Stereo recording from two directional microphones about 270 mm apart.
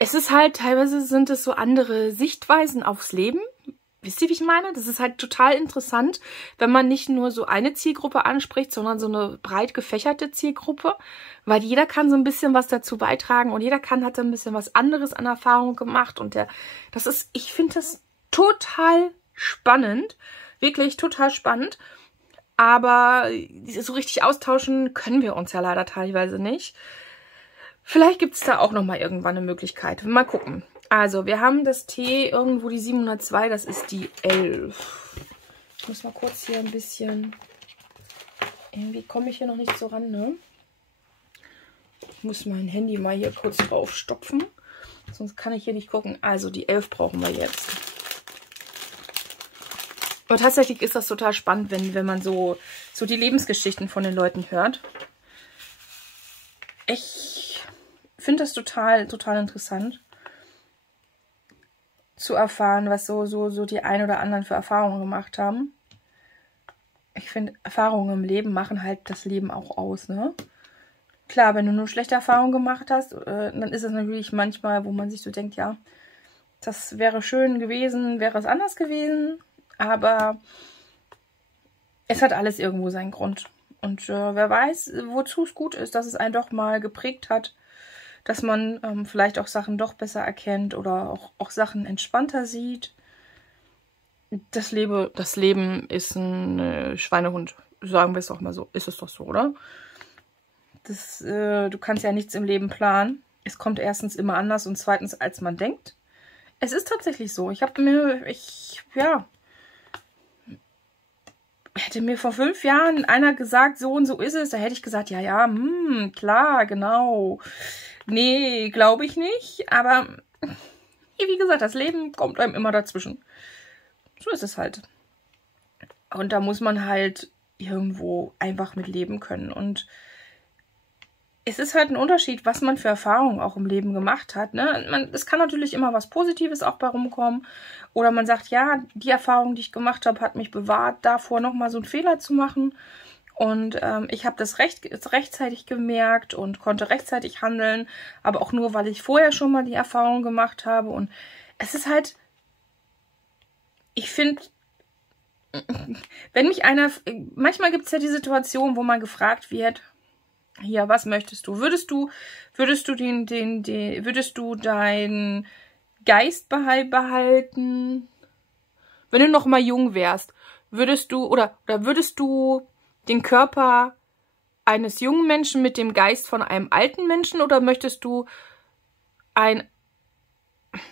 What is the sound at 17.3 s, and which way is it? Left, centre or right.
A woman's voice, centre.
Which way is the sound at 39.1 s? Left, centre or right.
Left.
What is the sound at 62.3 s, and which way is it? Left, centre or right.
Speech, centre.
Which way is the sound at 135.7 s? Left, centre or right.
Centre.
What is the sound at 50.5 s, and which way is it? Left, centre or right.
Speech, centre.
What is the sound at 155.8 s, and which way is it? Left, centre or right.
Speech, centre.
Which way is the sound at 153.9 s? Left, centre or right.
Centre.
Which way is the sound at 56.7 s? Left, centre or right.
Centre.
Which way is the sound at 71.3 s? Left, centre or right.
Centre.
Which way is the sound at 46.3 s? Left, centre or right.
Left.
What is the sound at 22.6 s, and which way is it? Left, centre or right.
Speech, centre.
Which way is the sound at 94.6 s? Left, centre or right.
Centre.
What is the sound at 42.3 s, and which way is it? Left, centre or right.
Speech, left.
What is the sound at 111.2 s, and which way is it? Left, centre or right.
Speech, centre.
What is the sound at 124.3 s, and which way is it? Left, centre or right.
Speech, centre.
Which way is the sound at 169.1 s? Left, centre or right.
Centre.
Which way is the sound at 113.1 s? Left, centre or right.
Centre.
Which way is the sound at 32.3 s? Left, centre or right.
Centre.